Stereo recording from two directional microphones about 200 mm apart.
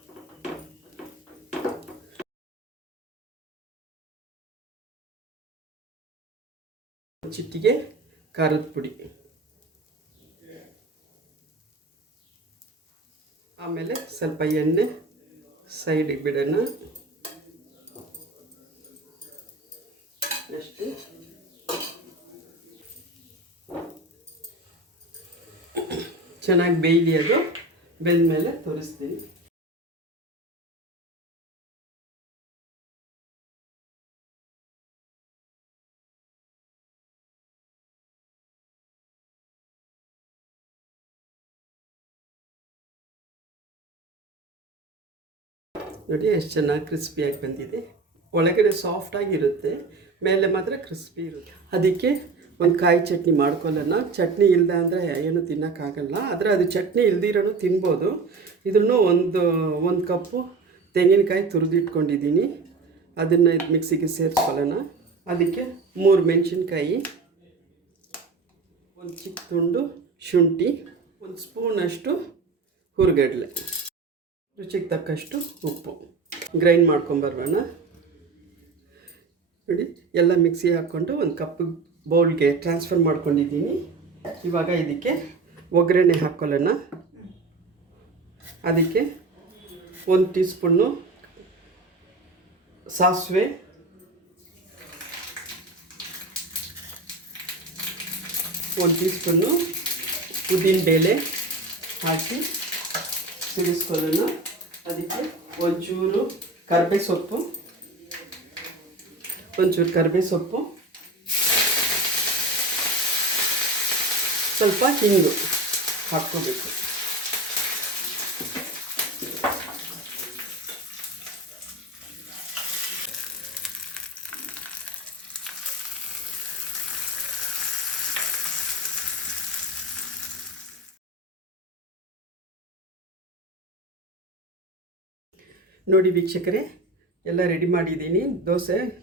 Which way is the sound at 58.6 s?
50° right (ahead or behind).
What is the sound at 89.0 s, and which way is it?
Speech, 50° right (ahead or behind).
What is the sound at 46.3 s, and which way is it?
Speech, 55° right (ahead or behind).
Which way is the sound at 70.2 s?
55° right (ahead or behind).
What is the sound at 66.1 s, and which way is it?
Speech, 50° right (ahead or behind).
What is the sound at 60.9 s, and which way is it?
Speech, 55° right (ahead or behind).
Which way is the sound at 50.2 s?
55° right (ahead or behind).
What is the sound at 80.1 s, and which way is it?
Speech, 55° right (ahead or behind).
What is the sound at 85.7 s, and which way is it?
Speech, 45° right (ahead or behind).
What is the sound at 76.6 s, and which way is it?
Speech, 50° right (ahead or behind).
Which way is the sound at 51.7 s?
50° right (ahead or behind).